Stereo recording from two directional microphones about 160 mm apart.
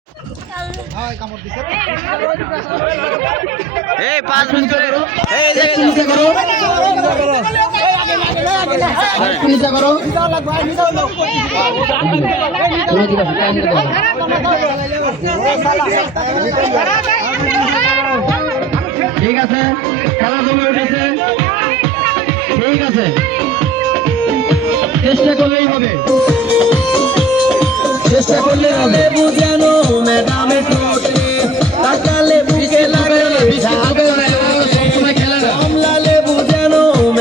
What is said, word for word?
এই পাঁচ মিনিট করে এই নিচে করো নিচে করো ঠিক আছে খেলা জমে উঠেছে ঠিক আছে চেষ্টা করলেই হবে চেষ্টা করলে হবে বুঝানো ম্যাডামে ঠোঁটে তাকালে বুকে লাগে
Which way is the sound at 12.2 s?
15° right (ahead or behind).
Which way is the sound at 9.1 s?
40° left (ahead or behind).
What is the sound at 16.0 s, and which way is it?
Speech, 45° right (ahead or behind).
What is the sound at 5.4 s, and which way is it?
A man's voice, 30° left (ahead or behind).